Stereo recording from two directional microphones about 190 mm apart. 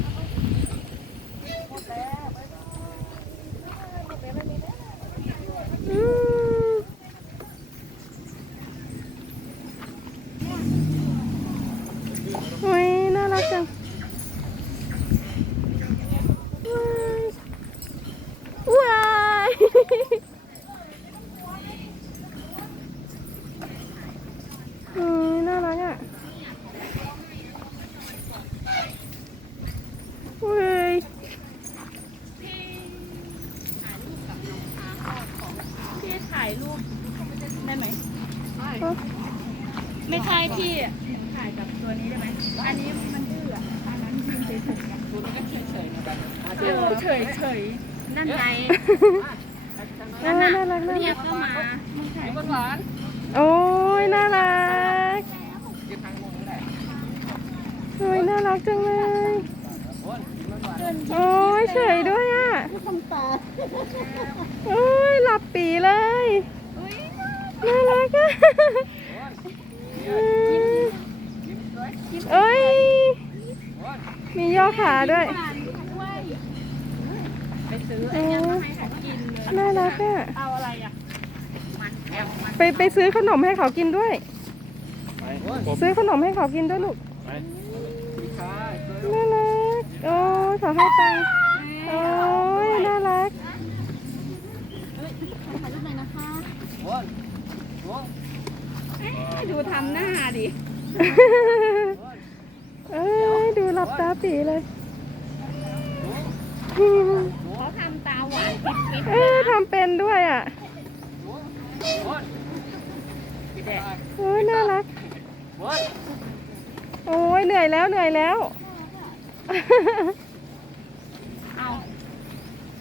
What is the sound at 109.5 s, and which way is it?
Speech, 5° left (ahead or behind).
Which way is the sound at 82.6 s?
Centre (ahead or behind).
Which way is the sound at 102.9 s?
5° left (ahead or behind).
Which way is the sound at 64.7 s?
5° left (ahead or behind).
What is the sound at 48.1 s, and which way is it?
Speech, 80° right.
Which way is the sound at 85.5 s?
10° left (ahead or behind).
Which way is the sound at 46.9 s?
50° right (ahead or behind).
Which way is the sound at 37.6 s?
25° left (ahead or behind).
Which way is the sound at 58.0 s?
Centre (ahead or behind).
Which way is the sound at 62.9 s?
35° left (ahead or behind).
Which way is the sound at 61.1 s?
5° left (ahead or behind).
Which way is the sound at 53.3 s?
5° left (ahead or behind).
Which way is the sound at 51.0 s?
70° right (ahead or behind).